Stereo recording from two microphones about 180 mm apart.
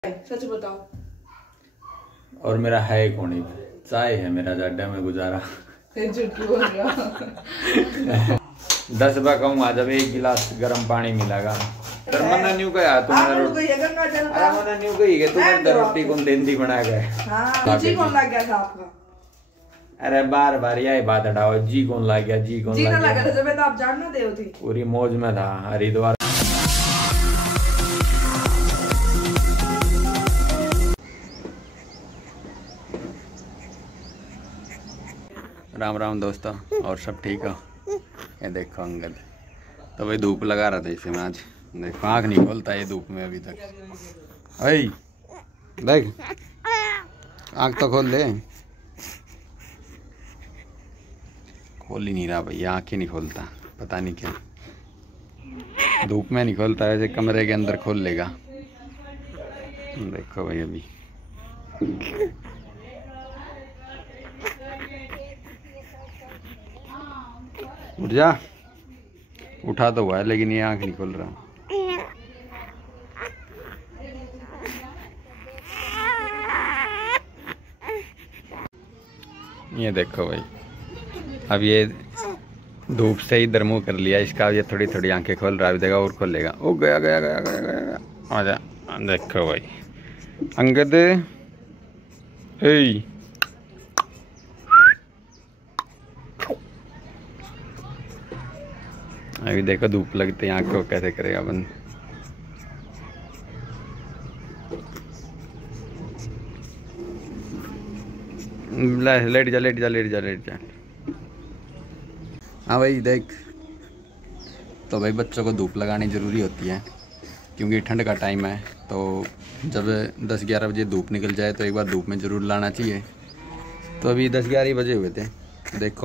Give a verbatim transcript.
सच बताओ। और मेरा है कौन ही चाय है मेरा जाड्डा में गुजारा। झूठ बोल रहा हूं। दस बार कहूँगा जब एक गिलास गर्म पानी मिलेगा। तर मना न्यू कहा तू मेरा रोटी अरे मना न्यू कही कि तू मेरी रोटी कौन देंदी बना गए। हां जी कौन लग गया था आपका। अरे बार बार यही बात हटाओ जी कौन लग गया जी कौन लग गया था। जब तो आप जानना दे थी पूरी मौज में था हरिद्वार। राम राम दोस्तों और सब ठीक है। ये देखो अंगद तो भाई धूप लगा रहा था इसे मैं आज देखो आँख नहीं खोलता ये धूप में अभी तक। अई देख आँख तो खोल ले। खोल ही नहीं रहा भैया आँख ही नहीं खोलता पता नहीं क्या धूप में नहीं खोलता वैसे कमरे के अंदर खोल लेगा। देखो भाई अभी उठ जा उठा तो हुआ है लेकिन ये आँख नहीं खोल रहा। ये देखो भाई अब ये धूप से ही इधर मुँह कर लिया इसका। ये थोड़ी थोड़ी आंखें खोल रहा है देखा और खोलेगा। ओ गया गया गया गया गया आजा देखो भाई अंगद हे अभी देखो धूप लगते हैं आँख को कैसे करेगा बंद। लेट जा लेट जा लेट जा लेट जा। हाँ भाई देख तो भाई बच्चों को धूप लगानी ज़रूरी होती है क्योंकि ठंड का टाइम है। तो जब दस ग्यारह बजे धूप निकल जाए तो एक बार धूप में ज़रूर लाना चाहिए। तो अभी दस ग्यारह बजे हुए थे देखो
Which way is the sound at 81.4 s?
10° left (ahead or behind).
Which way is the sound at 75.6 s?
35° left (ahead or behind).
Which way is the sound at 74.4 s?
25° left (ahead or behind).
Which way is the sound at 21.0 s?
10° right (ahead or behind).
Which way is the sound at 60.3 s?
10° left (ahead or behind).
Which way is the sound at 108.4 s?
15° left (ahead or behind).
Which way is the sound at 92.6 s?
15° left (ahead or behind).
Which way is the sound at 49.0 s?
20° left (ahead or behind).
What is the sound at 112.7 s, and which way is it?
Speech, 15° right (ahead or behind).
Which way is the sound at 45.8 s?
15° right (ahead or behind).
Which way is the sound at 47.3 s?
25° right (ahead or behind).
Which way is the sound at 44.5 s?
15° right (ahead or behind).